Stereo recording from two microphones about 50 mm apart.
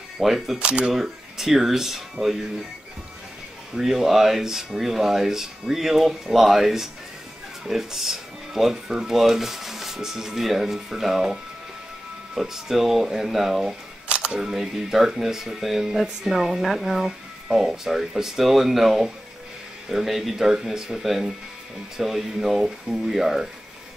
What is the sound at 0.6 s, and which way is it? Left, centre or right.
Speech, centre.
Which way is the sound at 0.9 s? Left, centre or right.
Centre.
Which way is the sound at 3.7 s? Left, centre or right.
Centre.